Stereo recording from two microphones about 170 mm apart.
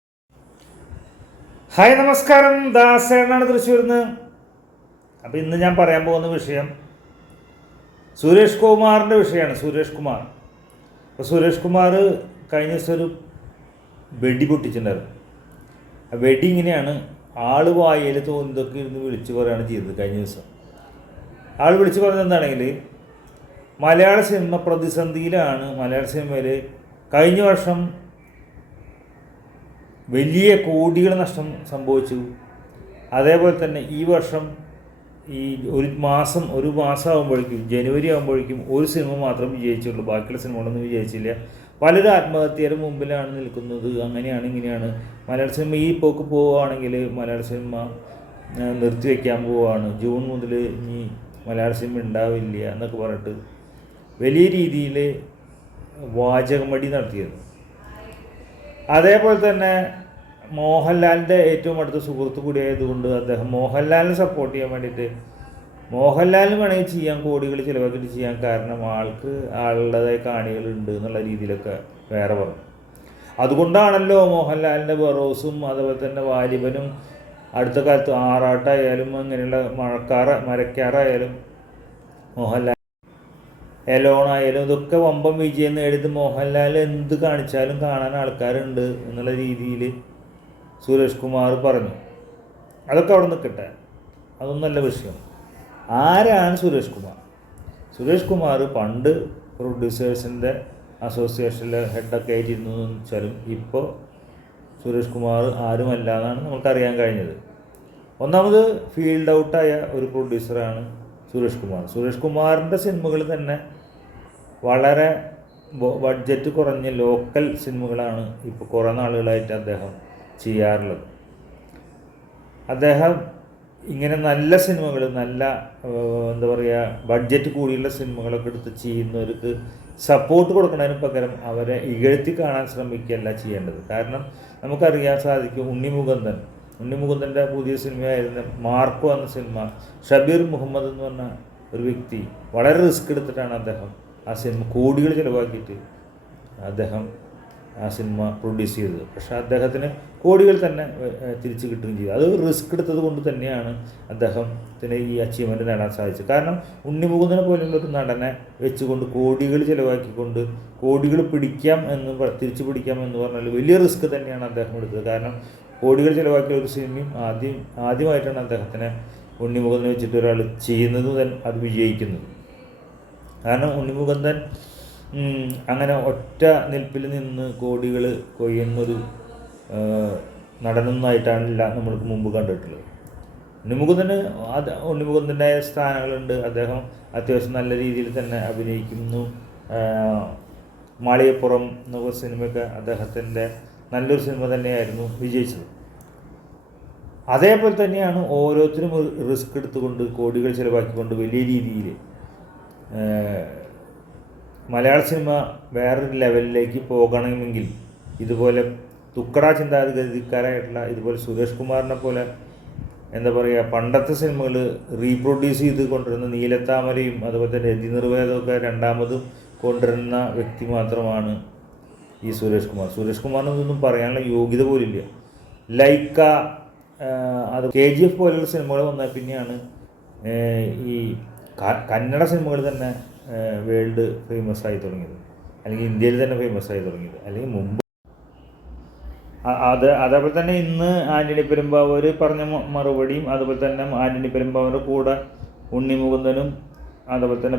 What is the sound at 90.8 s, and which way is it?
Speech, 20° right (ahead or behind).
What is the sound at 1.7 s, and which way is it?
A man's voice, 15° right (ahead or behind).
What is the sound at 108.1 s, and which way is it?
Speech, 20° right (ahead or behind).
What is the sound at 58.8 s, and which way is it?
A man's voice, 20° right (ahead or behind).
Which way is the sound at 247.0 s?
20° right (ahead or behind).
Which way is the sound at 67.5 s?
20° right (ahead or behind).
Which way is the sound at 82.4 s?
20° right (ahead or behind).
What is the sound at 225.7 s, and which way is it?
A man's voice, 20° right (ahead or behind).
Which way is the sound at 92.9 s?
20° right (ahead or behind).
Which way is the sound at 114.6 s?
20° right (ahead or behind).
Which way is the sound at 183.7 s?
20° right (ahead or behind).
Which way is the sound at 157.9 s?
20° right (ahead or behind).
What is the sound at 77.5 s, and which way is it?
Speech, 20° right (ahead or behind).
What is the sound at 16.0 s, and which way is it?
A man's voice, 20° right (ahead or behind).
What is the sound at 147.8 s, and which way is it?
Speech, 20° right (ahead or behind).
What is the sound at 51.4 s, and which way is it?
Speech, 15° right (ahead or behind).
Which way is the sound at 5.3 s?
15° right (ahead or behind).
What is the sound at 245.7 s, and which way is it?
A man's voice, 20° right (ahead or behind).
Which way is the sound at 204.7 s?
20° right (ahead or behind).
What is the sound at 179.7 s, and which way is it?
Speech, 20° right (ahead or behind).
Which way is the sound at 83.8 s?
20° right (ahead or behind).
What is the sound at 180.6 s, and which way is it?
A man's voice, 20° right (ahead or behind).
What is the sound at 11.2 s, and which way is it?
A man's voice, 20° right (ahead or behind).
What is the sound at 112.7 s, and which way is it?
A man's voice, 20° right (ahead or behind).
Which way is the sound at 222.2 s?
20° right (ahead or behind).